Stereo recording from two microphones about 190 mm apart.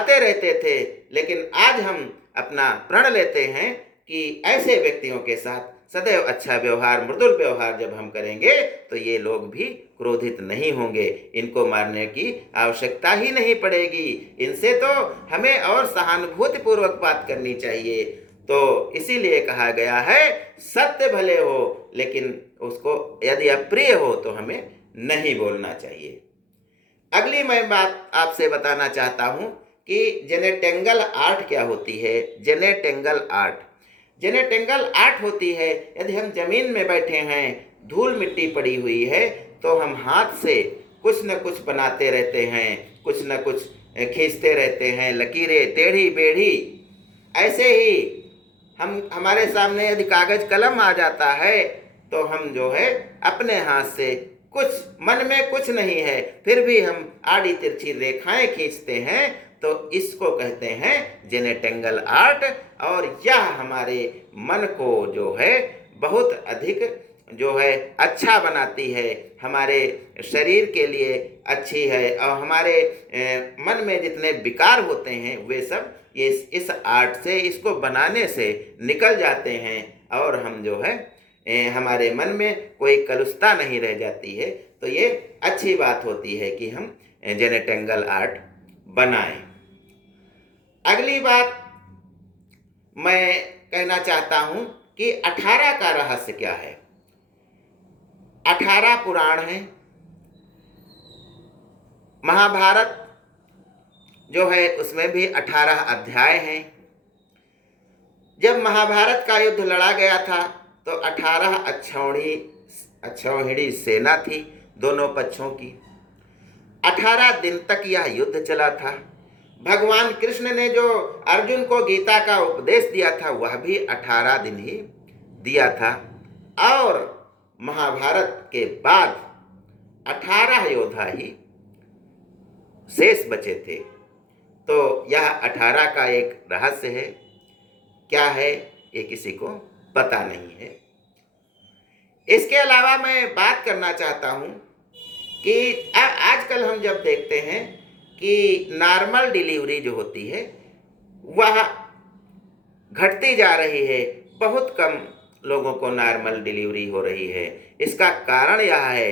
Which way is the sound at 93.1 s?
10° left (ahead or behind).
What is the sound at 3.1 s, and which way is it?
Speech, 40° right (ahead or behind).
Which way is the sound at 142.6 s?
10° left (ahead or behind).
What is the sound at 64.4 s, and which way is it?
Speech, 10° left (ahead or behind).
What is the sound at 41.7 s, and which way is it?
Speech, 15° left (ahead or behind).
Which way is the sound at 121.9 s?
10° left (ahead or behind).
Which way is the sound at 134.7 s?
15° left (ahead or behind).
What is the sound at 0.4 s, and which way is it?
A man's voice, 15° left (ahead or behind).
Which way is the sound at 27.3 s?
10° left (ahead or behind).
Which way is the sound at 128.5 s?
10° left (ahead or behind).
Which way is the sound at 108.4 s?
10° left (ahead or behind).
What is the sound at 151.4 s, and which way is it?
Speech, 10° left (ahead or behind).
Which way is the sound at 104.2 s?
10° left (ahead or behind).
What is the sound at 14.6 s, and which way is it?
A man's voice, 10° left (ahead or behind).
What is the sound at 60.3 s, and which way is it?
Speech, 15° left (ahead or behind).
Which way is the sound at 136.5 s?
10° left (ahead or behind).